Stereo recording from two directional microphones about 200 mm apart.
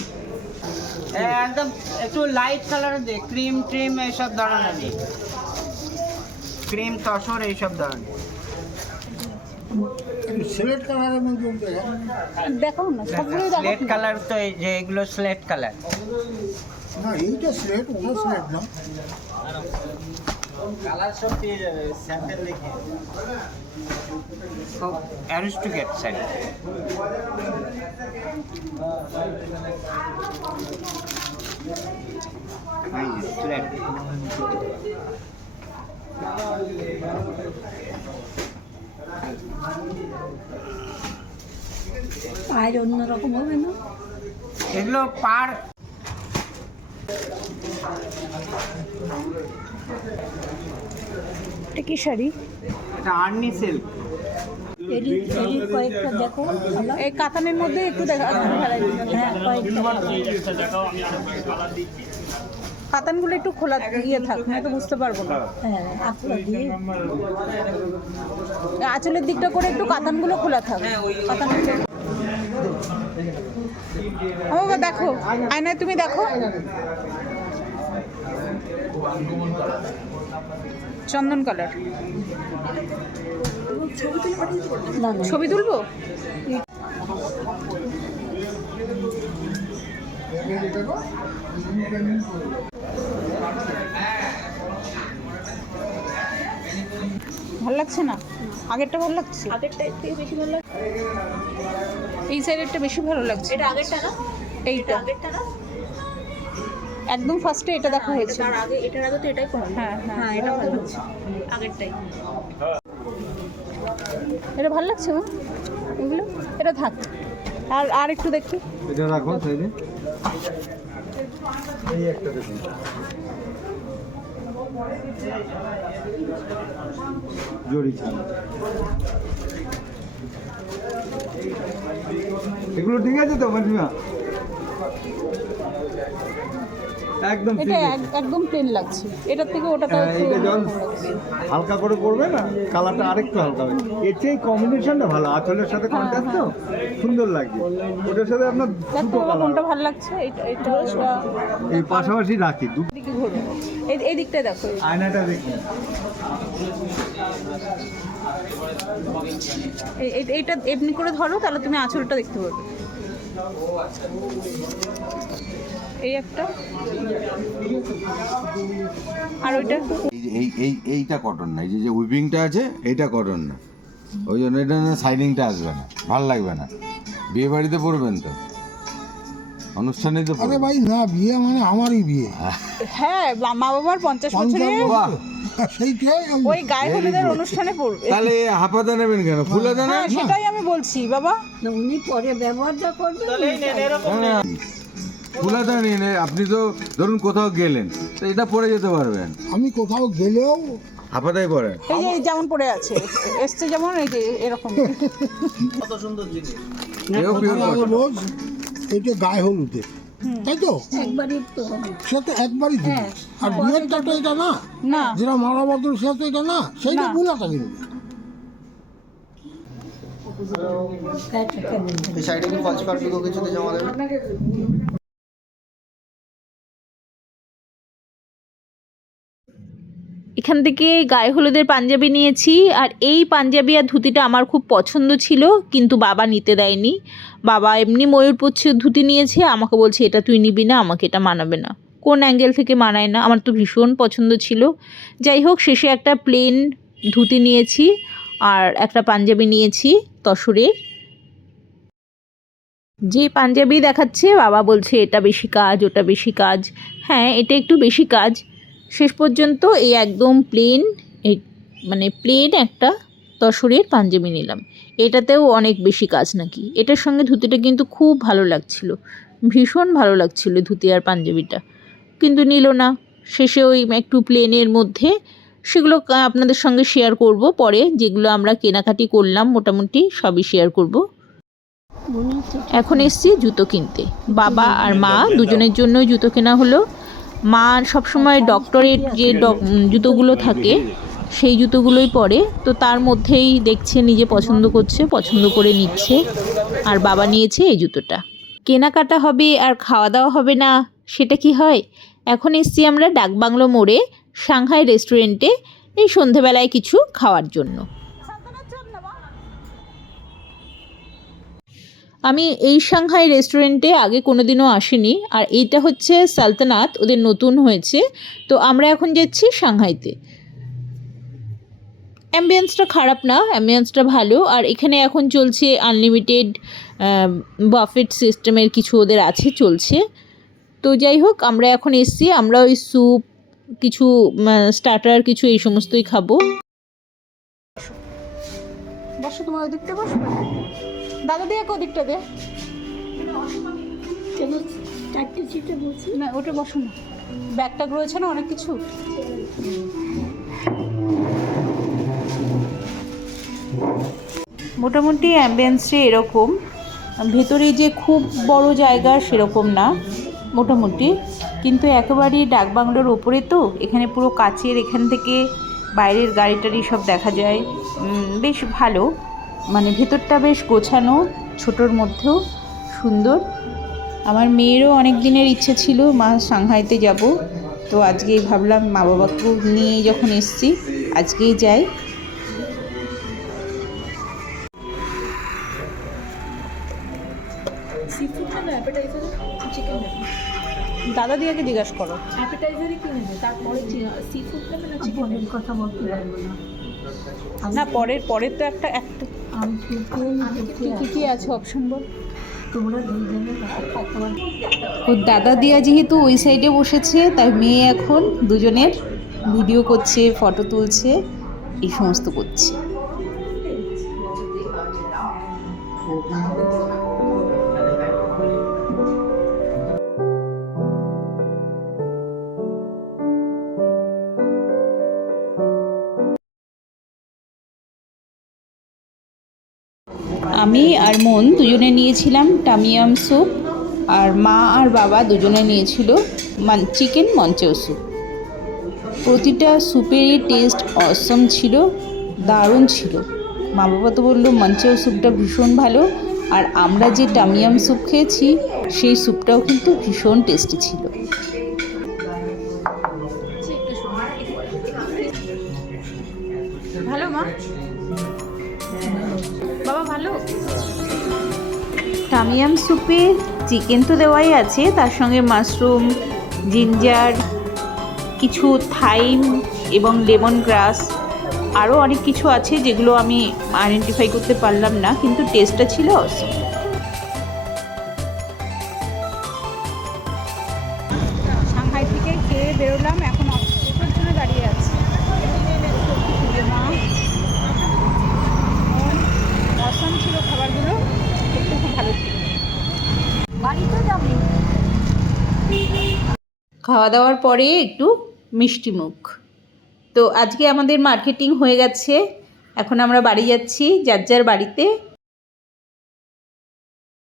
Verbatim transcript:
একদম একটু লাইট কালারের দিয়ে ক্রিম ট্রিম এইসব ধরনের দিয়ে ক্রিম তসর এইসব ধরনের স্লেট কালারের মধ্যে দেখো না সবগুলো স্লেট কালার তো এই যে এগুলো স্লেট কালার না এইটা স্লেট ওটা স্লেট না কালার সব পেয়ে যাবে স্যাম্পল দেখে খুব অ্যারিস্টোক্রেট শাড়ি এই স্লেট আর অন্যরকম হবে না এগুলো পার এটা কি শাড়ি এটা আর্নি সিল্ক এডি এডি কয়েকটা দেখো এই কাতানের মধ্যে একটু দেখা ভালো হ্যাঁ কয়েকটা দেখাও আমি আরেকবার কালার দিচ্ছি কাতানগুলো একটু খোলা দিয়ে থাক না তো বুঝতে পারবো না হ্যাঁ আঁচল দিয়ে আঁচলের দিকটা করে একটু কাতানগুলো খোলা থাক কাতানগুলো ও বাবা দেখো আয়নায় তুমি দেখো চন্দন কালার ছবি তুলবো ভালো লাগছে না আগেরটা ভালো লাগছে আগেরটা একটু বেশি ভালো লাগছে এই সাইডেরটা বেশি ভালো লাগছে এটা আগেরটা না এইটা আগেরটা না একদম ফার্স্টে এটা দেখা হয়েছে তার আগে এটার আগে তো এটাই কম হ্যাঁ হ্যাঁ এটা ভালো লাগছে আগেরটাই এটা ভালো লাগছে না এগুলো এটা থাক আর আর একটু দেখি এটা রাখো সাইডে এই একটা দেখুন জড়ি ছাড়া এগুলো ঠিক আছে তো মাঝিমা একদম এটা একদম প্লেন লাগছে এটার থেকে ওটাতে এটা যখন হালকা করে পড়বে না কালারটা আরেকটু হালকা হবে এর চেয়ে কম্বিনেশনটা ভালো আঁচলের সাথে কন্ট্রাস্ট তো সুন্দর লাগছে ওটার সাথে আপনার দুটো কালার কোনটা ভালো লাগছে এটা এটা এই পাশাপাশি রাখি দুদিকে ঘোরো এই এই দিকটা দেখো আয়নাটা দেখুন এই এইটা এমনি করে ধরো তাহলে তুমি আঁচলটা দেখতে পারবে এই একটা আর ওইটা এই এই এইটা কটন না এই যে উইভিংটা আছে এইটা কটন না ওই জন্য এটা শাইনিংটা আসবে না ভালো লাগবে না বিয়ে বাড়িতে পরবেন তো অনুষ্ঠানে তো আরে ভাই না বিয়ে মানে আমারই বিয়ে হ্যাঁ মা বাবার পঞ্চাশ বছরের সেইটাই ওই গায়ে হলুদের অনুষ্ঠানে পড়বে তাহলে হাফাদা নেবেন কেন ফুলাদা না সেটাই আমি বলছি বাবা উনি পরে ব্যবহারটা করবেন তাহলে এরকম ফুলাদা নিয়ে আপনি তো ধরুন কোথাও গেলেন তো এটা পরে যেতে পারবেন আমি কোথাও গেলেও হাফাদাই পরে এই যে যেমন পড়ে আছে এসছে যেমন এই যে এরকম কত সুন্দর জিনিস এও পিওর রোজ এটা গায়ে হলুদের তাই তো একবারই তো সেটা একবারই দিন আর বিয়েরটা তো এটা না না যেটা মারা বদল সেটা তো এটা না সেইটা বুলাটা কিন্তু এই সাইডে কি পাঁচ কার্ড দিগো কিছুতে জমা দেবেন এখান থেকে গায়ে হলুদের পাঞ্জাবি নিয়েছি আর এই পাঞ্জাবি আর ধুতিটা আমার খুব পছন্দ ছিল কিন্তু বাবা নিতে দেয়নি বাবা এমনি ময়ূরপুচ্ছের ধুতি নিয়েছে আমাকে বলছে এটা তুই নিবি না আমাকে এটা মানাবে না কোন অ্যাঙ্গেল থেকে মানায় না আমার তো ভীষণ পছন্দ ছিল যাই হোক শেষে একটা প্লেন ধুতি নিয়েছি আর একটা পাঞ্জাবি নিয়েছি তসরের যে পাঞ্জাবি দেখাচ্ছে বাবা বলছে এটা বেশি কাজ ওটা বেশি কাজ হ্যাঁ এটা একটু বেশি কাজ শেষ পর্যন্ত এই একদম প্লেন এই মানে প্লেন একটা তসরের পাঞ্জাবি নিলাম এটাতেও অনেক বেশি কাজ নাকি এটার সঙ্গে ধুতিটা কিন্তু খুব ভালো লাগছিল ভীষণ ভালো লাগছিল ধুতি আর পাঞ্জাবিটা কিন্তু নিল না। শেষে ওই একটু প্লেনের মধ্যে সেগুলো আপনাদের সঙ্গে শেয়ার করব পরে, যেগুলো আমরা কেনাকাটি করলাম মোটামুটি সবই শেয়ার করব। এখন এসছি জুতো কিনতে। বাবা আর মা দুজনের জন্য জুতো কেনা হলো। মা সবসময় ডক্টরের যে জুতোগুলো থাকে সেই জুতোগুলোই পরে, তো তার মধ্যেই দেখছে নিজে পছন্দ করছে, পছন্দ করে নিচ্ছে। আর বাবা নিয়েছে এই জুতোটা। কেনাকাটা হবে আর খাওয়া দাওয়া হবে না, সেটা কি হয়? এখন এসছি আমরা ডাকবাংলো মোড়ে সাংহাই রেস্টুরেন্টে এই সন্ধেবেলায় কিছু খাওয়ার জন্য। আমি এই সাংহাই রেস্টুরেন্টে আগে কোনোদিনও আসিনি, আর এইটা হচ্ছে সালতানাত, ওদের নতুন হয়েছে। তো আমরা এখন যাচ্ছি সাংহাইতে। অ্যাম্বিয়েন্সটা খারাপ না, অ্যাম্বিয়েন্সটা ভালো। আর এখানে এখন চলছে আনলিমিটেড বাফেট সিস্টেমের কিছু ওদের আছে, চলছে। তো যাই হোক, আমরা এখন এসছি, আমরা ওই স্যুপ, কিছু স্টার্টার, কিছু এই সমস্তই খাবো। বসো, তোমার ওদিকটা বসো, দাদা দিয়ে ওদিকটা দে না, ওটা বসো না, ব্যাগটা রয়েছে না অনেক কিছু। মোটামুটি অ্যাম্বিয়েন্সে এরকম, ভেতরে যে খুব বড় জায়গা সেরকম না মোটামুটি, কিন্তু একেবারেই ডাকবাংলোর ওপরে, তো এখানে পুরো কাচের, এখান থেকে বাইরের গাড়ি টাড়ি সব দেখা যায়। বেশ ভালো, মানে ভেতরটা বেশ গোছানো, ছোটোর মধ্যেও সুন্দর। আমার মেয়েরও অনেক দিনের ইচ্ছে ছিল মা সাংহাইতে যাব, তো আজকেই ভাবলাম মা বাবাকে নিয়ে যখন এসছি আজকেই যাই। দাদা দিয়াকে জিজ্ঞাসা করো অ্যাপেটাইজারই কি নেবে, তারপরে সি ফুড নেবে না চিকেনের কথা বলতে পারবো না না, পরের পরের তো একটা একটা কী কী আছে অপশন বল। তোমরা দুজনে ও দাদা দিয়া যেহেতু ওই সাইডে বসেছে, তাই মেয়ে এখন দুজনের ভিডিও করছে, ফটো তুলছে, এই সমস্ত করছে। আমি আর মন দুজনে নিয়েছিলাম টামিয়াম স্যুপ, আর মা আর বাবা দুজনে নিয়েছিল চিকেন মঞ্চাও স্যুপ। প্রতিটা স্যুপেরই টেস্ট অসম ছিল, দারুণ ছিল। মা বাবা তো বললো মঞ্চাও স্যুপটা ভীষণ ভালো, আর আমরা যে টামিয়াম স্যুপ খেয়েছি সেই স্যুপটাও কিন্তু ভীষণ টেস্টি ছিল। ভালো মা, বাবা ভালো। টামিয়াম স্যুপে চিকেন তো দেওয়াই আছে, তার সঙ্গে মাশরুম, জিঞ্জার, কিছু থাইম এবং লেমন গ্রাস, আরও অনেক কিছু আছে যেগুলো আমি আইডেন্টিফাই করতে পারলাম না, কিন্তু টেস্টটা ছিল অসম। সাংহাই থেকে খেয়ে বেরোলাম, এখন অটোর জন্য দাঁড়িয়ে আছি। অসম ছিল খাবারগুলো, দেখতে খুব ভালো ছিল। বাড়িতে যাবো। খাওয়া দাওয়ার পরে একটু মিষ্টি মুখ। তো আজকে আমাদের মার্কেটিং হয়ে গেছে, এখন আমরা বাড়ি যাচ্ছি যার যার বাড়িতে।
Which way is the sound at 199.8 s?
45° left (ahead or behind).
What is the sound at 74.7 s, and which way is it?
A woman's voice, 5° left (ahead or behind).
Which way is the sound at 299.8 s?
30° left (ahead or behind).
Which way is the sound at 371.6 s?
10° left (ahead or behind).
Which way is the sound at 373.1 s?
20° left (ahead or behind).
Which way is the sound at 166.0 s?
Centre (ahead or behind).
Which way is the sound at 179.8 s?
25° right (ahead or behind).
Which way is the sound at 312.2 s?
20° left (ahead or behind).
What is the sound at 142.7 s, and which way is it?
A man's voice, 25° left (ahead or behind).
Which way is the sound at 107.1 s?
10° left (ahead or behind).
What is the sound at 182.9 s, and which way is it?
Speech, centre (ahead or behind).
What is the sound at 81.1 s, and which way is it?
A woman's voice, 5° left (ahead or behind).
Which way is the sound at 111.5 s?
55° left (ahead or behind).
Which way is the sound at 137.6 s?
15° right (ahead or behind).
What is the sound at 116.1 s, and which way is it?
Speech, 15° right (ahead or behind).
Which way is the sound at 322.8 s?
30° left (ahead or behind).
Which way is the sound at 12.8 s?
15° left (ahead or behind).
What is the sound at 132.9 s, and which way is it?
Speech, 15° left (ahead or behind).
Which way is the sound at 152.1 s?
5° left (ahead or behind).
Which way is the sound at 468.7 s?
5° left (ahead or behind).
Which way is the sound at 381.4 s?
50° left (ahead or behind).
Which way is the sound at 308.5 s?
5° right (ahead or behind).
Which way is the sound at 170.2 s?
25° right (ahead or behind).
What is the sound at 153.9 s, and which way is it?
A woman's voice, 10° left (ahead or behind).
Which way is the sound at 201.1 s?
5° right (ahead or behind).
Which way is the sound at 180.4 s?
55° left (ahead or behind).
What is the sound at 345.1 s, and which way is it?
Speech, 60° left (ahead or behind).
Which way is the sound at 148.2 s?
10° left (ahead or behind).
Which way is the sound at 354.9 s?
10° left (ahead or behind).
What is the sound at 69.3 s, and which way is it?
Speech, 10° left (ahead or behind).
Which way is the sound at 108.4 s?
55° left (ahead or behind).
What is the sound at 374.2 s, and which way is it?
A woman's voice, 40° left (ahead or behind).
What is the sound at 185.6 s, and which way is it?
Speech, 55° left (ahead or behind).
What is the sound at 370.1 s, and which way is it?
Speech, 15° left (ahead or behind).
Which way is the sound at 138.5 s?
20° right (ahead or behind).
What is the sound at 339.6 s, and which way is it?
Speech, 20° left (ahead or behind).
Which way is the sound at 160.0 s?
10° left (ahead or behind).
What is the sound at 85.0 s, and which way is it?
Speech, 10° left (ahead or behind).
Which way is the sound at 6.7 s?
5° left (ahead or behind).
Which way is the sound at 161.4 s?
10° left (ahead or behind).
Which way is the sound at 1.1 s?
5° left (ahead or behind).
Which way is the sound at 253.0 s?
20° left (ahead or behind).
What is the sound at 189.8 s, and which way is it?
A woman's voice, 5° left (ahead or behind).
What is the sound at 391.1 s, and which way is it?
Music, 20° left (ahead or behind).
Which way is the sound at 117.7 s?
Centre (ahead or behind).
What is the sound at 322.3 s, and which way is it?
A woman's voice, 30° left (ahead or behind).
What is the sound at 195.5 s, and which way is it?
Speech, 10° right (ahead or behind).